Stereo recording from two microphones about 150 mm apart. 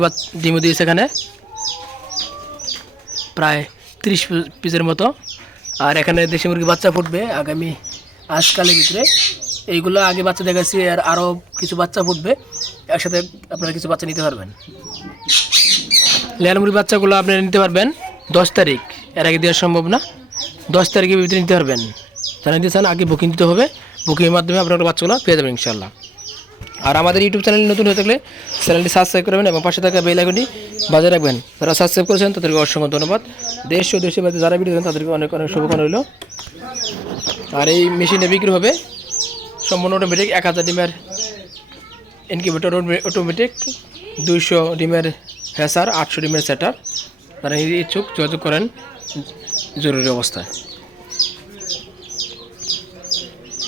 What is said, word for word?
ডিমও দিয়েছে এখানে প্রায় ত্রিশ পিসের মতো। আর এখানে দেশি মুরগি বাচ্চা ফুটবে আগামী আজকালের ভিতরে। এইগুলো আগে বাচ্চা দেখাচ্ছি, আর আরও কিছু বাচ্চা ফুটবে, একসাথে আপনারা কিছু বাচ্চা নিতে পারবেন। লেয়ার মুরগির বাচ্চাগুলো আপনারা নিতে পারবেন দশ তারিখ, এর আগে দেওয়া সম্ভব না। দশ তারিখের ভিতরে নিতে পারবেন। যারা নিতে চান আগে বুকিং দিতে হবে, বুকিংয়ের মাধ্যমে আপনারা বাচ্চাগুলো পেয়ে যাবেন ইনশাল্লাহ। আর আমাদের ইউটিউব চ্যানেল নতুন হয়ে থাকলে চ্যানেলটি সাবস্ক্রাইব করবেন এবং পাশে থাকা বেল আইকনটি বাজিয়ে রাখবেন। যারা সাবস্ক্রাইব করেছেন তাদেরকে অসংখ্য ধন্যবাদ। দেশ ও দেশের বাইরে যারা ভিডিও দেন তাদেরকে অনেক অনেক শুভকামনা রইল। আর এই মেশিনে বিক্রি হবে সম্পূর্ণ অটোমেটিক, এক হাজার ডিমের ইনকিউবেটর অটোমেটিক, দুইশো ডিমের হ্যাসার, আটশো ডিমের সেটার। তারা ইচ্ছুক যোগাযোগ করেন জরুরি অবস্থায়।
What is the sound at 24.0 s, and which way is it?
Speech, 15° left (ahead or behind).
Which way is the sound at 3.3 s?
Centre (ahead or behind).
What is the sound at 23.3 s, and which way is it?
Speech, 5° right (ahead or behind).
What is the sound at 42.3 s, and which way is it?
Speech, 10° left (ahead or behind).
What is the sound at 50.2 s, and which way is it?
Speech, 20° left (ahead or behind).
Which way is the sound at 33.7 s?
Centre (ahead or behind).